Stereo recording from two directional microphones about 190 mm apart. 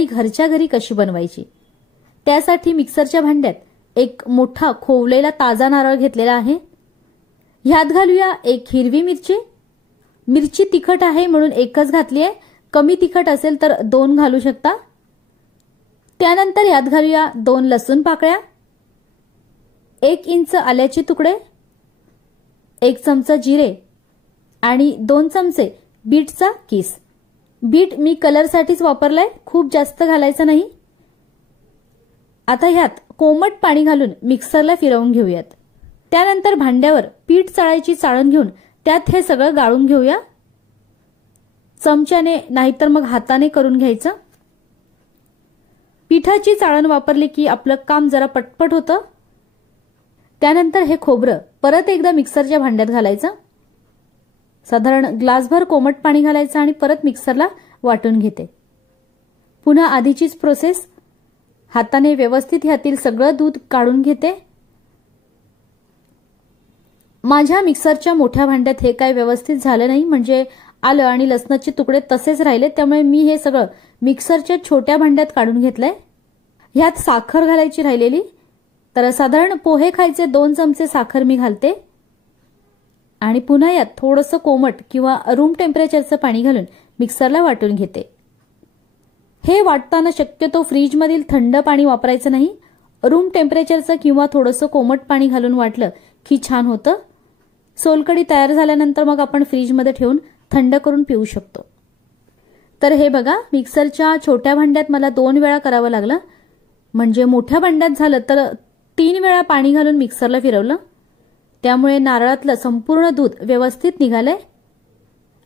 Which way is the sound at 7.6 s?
25° left (ahead or behind).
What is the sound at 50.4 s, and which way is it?
A woman's voice, 20° left (ahead or behind).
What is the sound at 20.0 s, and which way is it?
A woman's voice, 25° left (ahead or behind).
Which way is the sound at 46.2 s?
35° left (ahead or behind).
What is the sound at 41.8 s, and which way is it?
A woman's voice, 35° left (ahead or behind).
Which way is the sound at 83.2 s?
25° left (ahead or behind).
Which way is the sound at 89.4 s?
25° left (ahead or behind).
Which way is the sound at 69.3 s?
25° left (ahead or behind).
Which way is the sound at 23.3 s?
30° left (ahead or behind).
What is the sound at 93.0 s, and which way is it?
A woman's voice, 30° left (ahead or behind).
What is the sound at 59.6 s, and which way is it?
A woman's voice, 20° left (ahead or behind).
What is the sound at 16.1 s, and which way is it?
A woman's voice, 25° left (ahead or behind).